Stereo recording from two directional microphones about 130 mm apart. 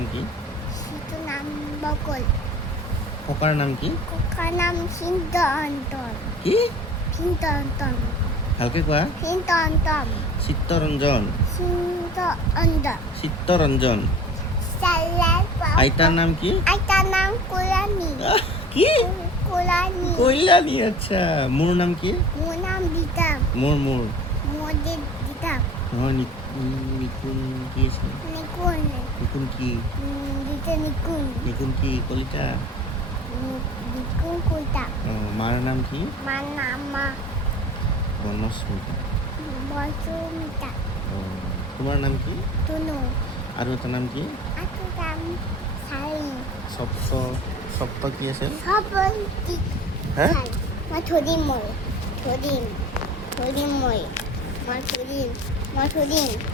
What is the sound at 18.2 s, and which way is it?
Speech, 50° left (ahead or behind).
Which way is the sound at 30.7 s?
20° left (ahead or behind).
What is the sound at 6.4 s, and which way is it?
Speech, 50° left (ahead or behind).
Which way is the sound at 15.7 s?
45° left (ahead or behind).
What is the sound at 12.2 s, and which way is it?
Child singing, 25° left (ahead or behind).